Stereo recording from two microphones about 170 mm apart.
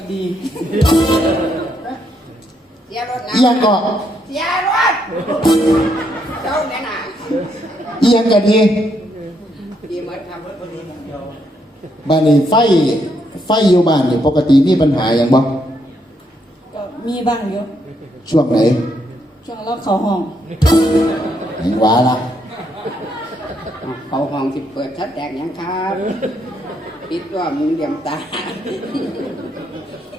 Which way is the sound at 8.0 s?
30° left (ahead or behind).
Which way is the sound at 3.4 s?
25° left (ahead or behind).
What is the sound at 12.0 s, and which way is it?
A man's voice, 25° left (ahead or behind).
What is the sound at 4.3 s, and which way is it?
A child's voice, centre (ahead or behind).